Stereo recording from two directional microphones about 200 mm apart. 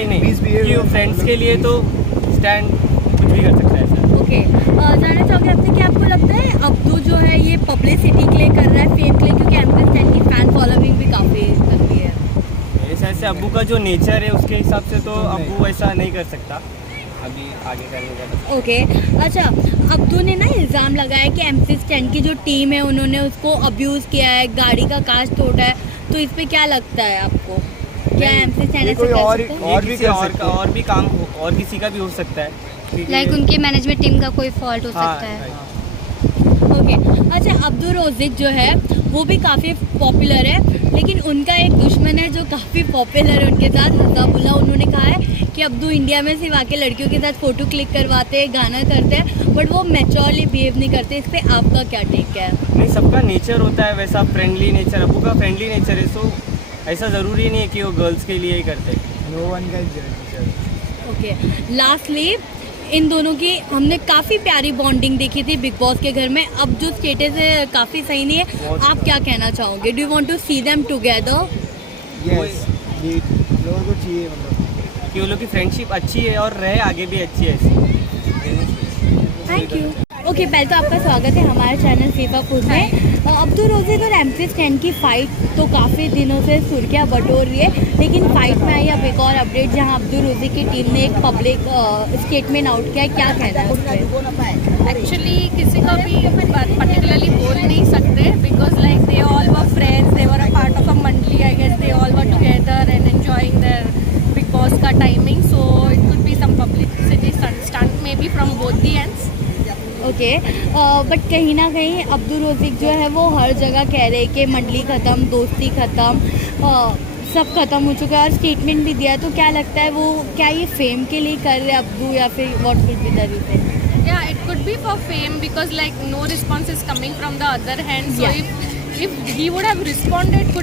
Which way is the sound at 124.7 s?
Centre (ahead or behind).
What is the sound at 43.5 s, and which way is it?
Speech, 45° right (ahead or behind).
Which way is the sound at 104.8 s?
5° right (ahead or behind).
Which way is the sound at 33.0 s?
Centre (ahead or behind).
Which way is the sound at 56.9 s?
10° right (ahead or behind).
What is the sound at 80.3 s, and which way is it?
Speech, 45° left (ahead or behind).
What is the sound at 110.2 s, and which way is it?
Speech, 45° left (ahead or behind).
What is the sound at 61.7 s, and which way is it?
Speech, 45° right (ahead or behind).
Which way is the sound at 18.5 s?
40° right (ahead or behind).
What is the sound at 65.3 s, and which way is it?
Speech, 45° right (ahead or behind).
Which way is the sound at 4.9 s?
50° right (ahead or behind).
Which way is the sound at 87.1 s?
40° left (ahead or behind).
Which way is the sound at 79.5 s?
50° right (ahead or behind).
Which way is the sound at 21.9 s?
45° right (ahead or behind).